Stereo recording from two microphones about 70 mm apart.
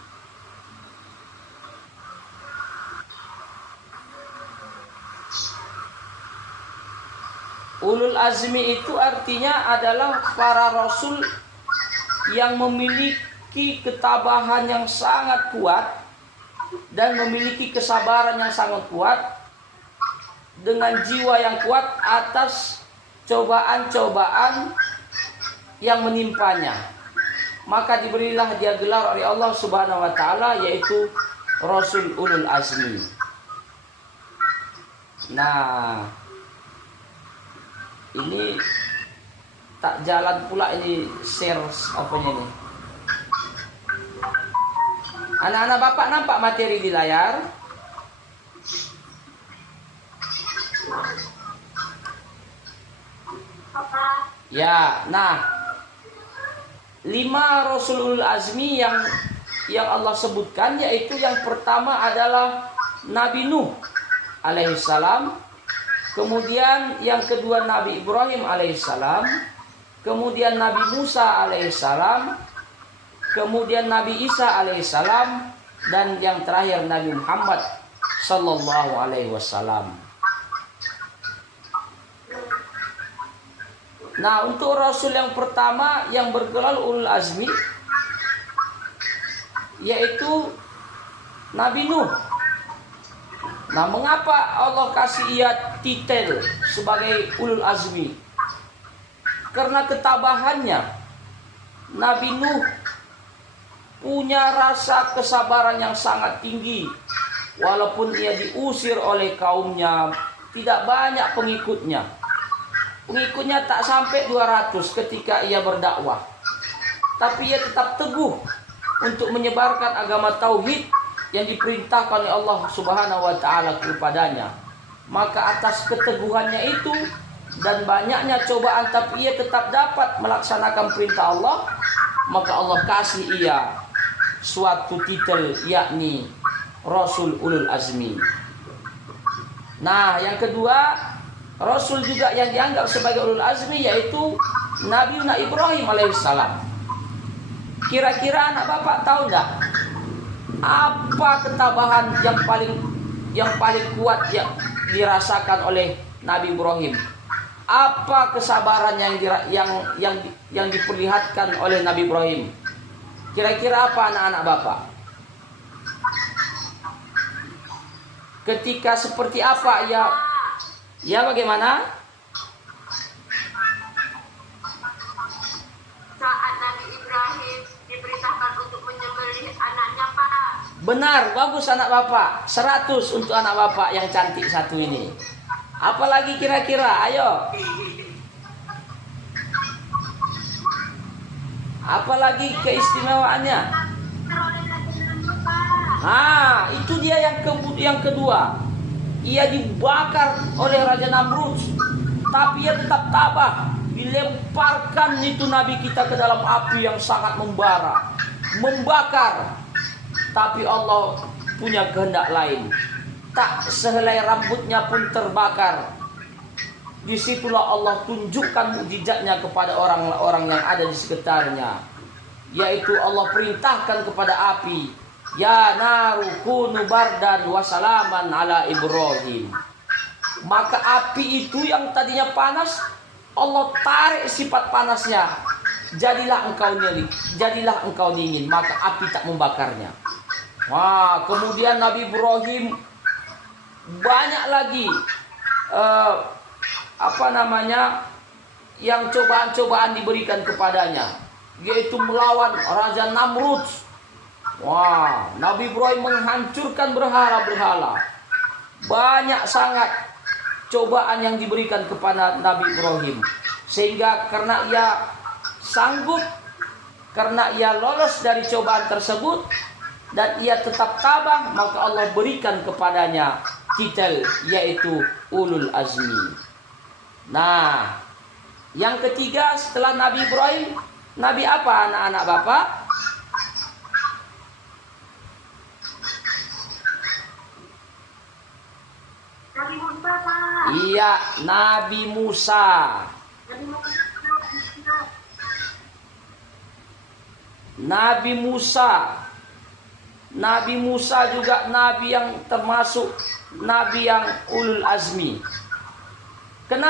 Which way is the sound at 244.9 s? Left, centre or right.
Left.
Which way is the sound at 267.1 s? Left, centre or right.
Right.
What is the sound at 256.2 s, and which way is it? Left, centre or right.
A man's voice, right.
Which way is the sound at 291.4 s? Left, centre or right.
Right.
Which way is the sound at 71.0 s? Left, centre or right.
Right.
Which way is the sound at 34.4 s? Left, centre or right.
Left.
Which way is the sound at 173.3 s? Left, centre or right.
Left.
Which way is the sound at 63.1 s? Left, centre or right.
Right.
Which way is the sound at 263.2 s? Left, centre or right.
Left.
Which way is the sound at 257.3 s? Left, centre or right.
Left.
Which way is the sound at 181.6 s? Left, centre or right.
Right.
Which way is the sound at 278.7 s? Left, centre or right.
Right.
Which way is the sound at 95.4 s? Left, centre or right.
Right.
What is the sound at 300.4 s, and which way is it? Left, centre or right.
A man's voice, right.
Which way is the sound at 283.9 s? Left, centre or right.
Left.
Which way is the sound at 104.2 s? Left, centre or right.
Right.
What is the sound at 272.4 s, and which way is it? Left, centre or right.
Speech, right.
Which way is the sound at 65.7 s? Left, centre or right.
Left.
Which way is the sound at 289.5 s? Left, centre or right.
Left.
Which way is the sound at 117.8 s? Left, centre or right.
Right.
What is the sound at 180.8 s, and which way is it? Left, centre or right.
Speech, right.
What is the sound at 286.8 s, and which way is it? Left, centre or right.
Whistling, left.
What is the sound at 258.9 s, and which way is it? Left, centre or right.
A man's voice, right.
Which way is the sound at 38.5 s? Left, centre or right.
Left.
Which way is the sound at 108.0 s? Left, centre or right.
Right.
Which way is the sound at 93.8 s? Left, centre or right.
Right.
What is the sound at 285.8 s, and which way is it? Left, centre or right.
Bird, left.